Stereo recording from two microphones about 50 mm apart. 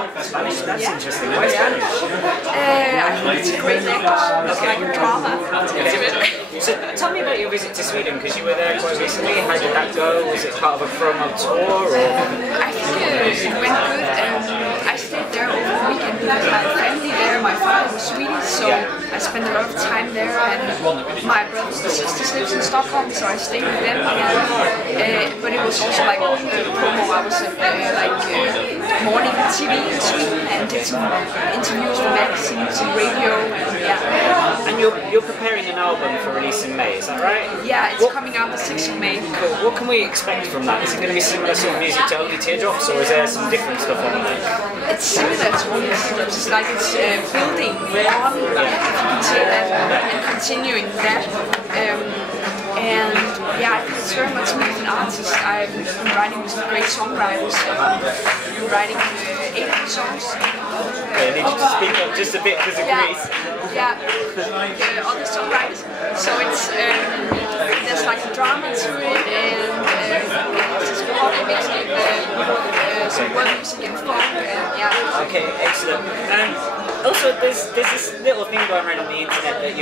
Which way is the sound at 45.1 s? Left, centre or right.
Centre.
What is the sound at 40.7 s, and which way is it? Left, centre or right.
Speech, right.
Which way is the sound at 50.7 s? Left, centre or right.
Centre.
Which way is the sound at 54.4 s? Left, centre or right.
Centre.